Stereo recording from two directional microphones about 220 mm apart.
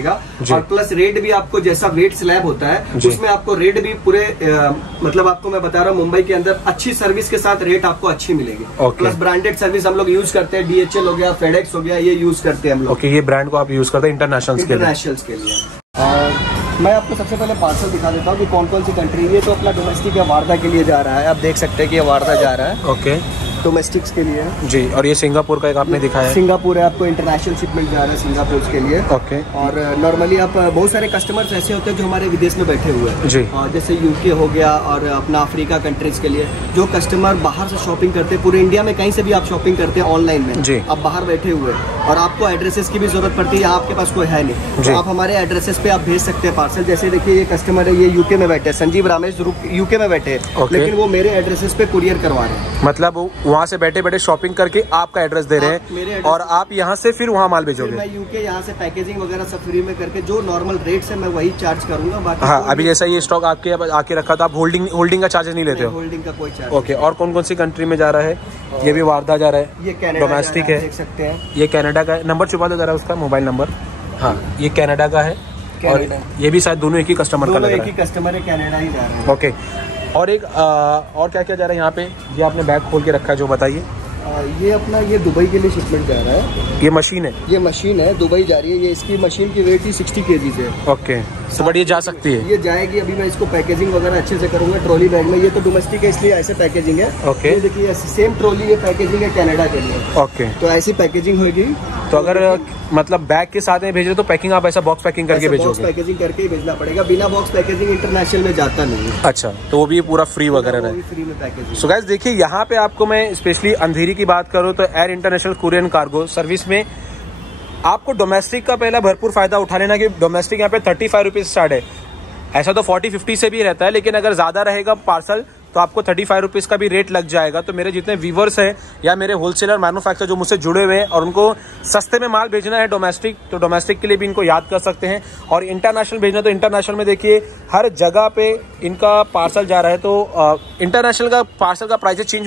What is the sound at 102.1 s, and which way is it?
Speech, 10° right (ahead or behind).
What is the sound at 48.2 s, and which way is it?
Speech, centre (ahead or behind).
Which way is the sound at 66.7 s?
Centre (ahead or behind).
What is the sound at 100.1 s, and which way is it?
Speech, 15° right (ahead or behind).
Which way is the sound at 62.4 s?
15° right (ahead or behind).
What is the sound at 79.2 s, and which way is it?
Speech, 10° right (ahead or behind).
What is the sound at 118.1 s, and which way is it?
Speech, 10° right (ahead or behind).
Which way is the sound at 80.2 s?
30° right (ahead or behind).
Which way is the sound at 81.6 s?
25° right (ahead or behind).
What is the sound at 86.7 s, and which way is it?
Speech, 10° right (ahead or behind).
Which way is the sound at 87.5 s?
30° left (ahead or behind).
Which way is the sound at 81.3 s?
15° right (ahead or behind).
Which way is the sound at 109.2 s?
15° right (ahead or behind).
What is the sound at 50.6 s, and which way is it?
Speech, 20° right (ahead or behind).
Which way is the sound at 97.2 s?
5° right (ahead or behind).